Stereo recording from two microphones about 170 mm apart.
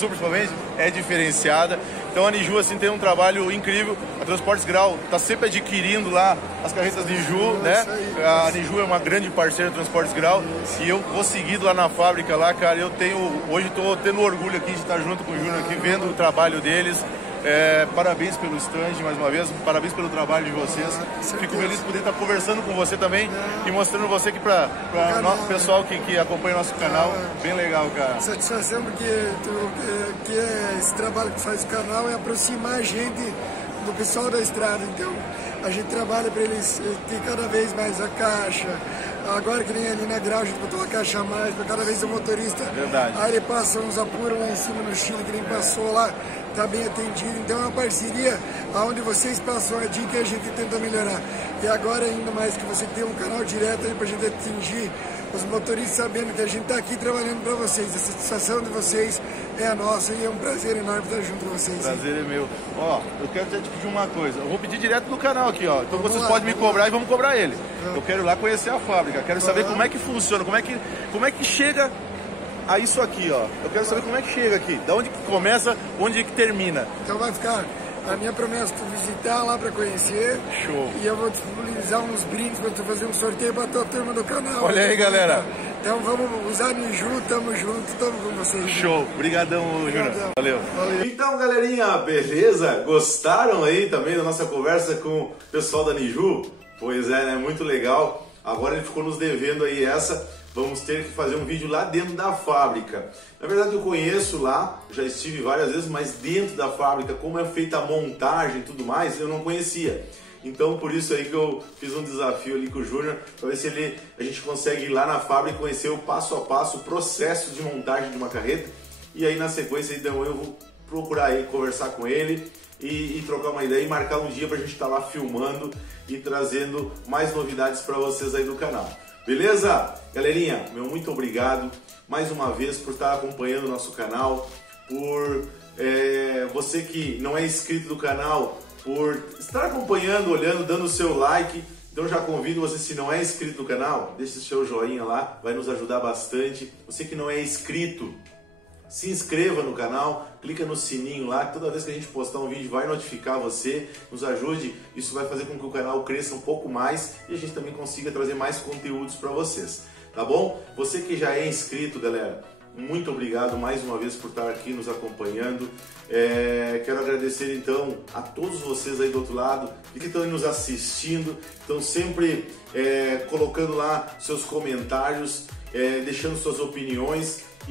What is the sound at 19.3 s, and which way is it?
Speech, 5° right (ahead or behind).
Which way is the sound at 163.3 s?
Centre (ahead or behind).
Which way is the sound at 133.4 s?
Centre (ahead or behind).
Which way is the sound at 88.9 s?
Centre (ahead or behind).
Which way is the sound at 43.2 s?
15° left (ahead or behind).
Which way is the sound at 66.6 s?
10° right (ahead or behind).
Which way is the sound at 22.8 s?
5° right (ahead or behind).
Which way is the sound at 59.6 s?
15° left (ahead or behind).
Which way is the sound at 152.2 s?
5° right (ahead or behind).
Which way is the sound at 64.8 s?
10° right (ahead or behind).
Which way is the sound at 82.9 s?
10° left (ahead or behind).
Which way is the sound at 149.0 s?
Centre (ahead or behind).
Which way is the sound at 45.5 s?
15° left (ahead or behind).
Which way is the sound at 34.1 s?
10° left (ahead or behind).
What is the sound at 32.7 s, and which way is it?
Speech, 15° left (ahead or behind).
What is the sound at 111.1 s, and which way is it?
Speech, centre (ahead or behind).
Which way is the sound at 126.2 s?
Centre (ahead or behind).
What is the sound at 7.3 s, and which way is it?
Speech, 10° right (ahead or behind).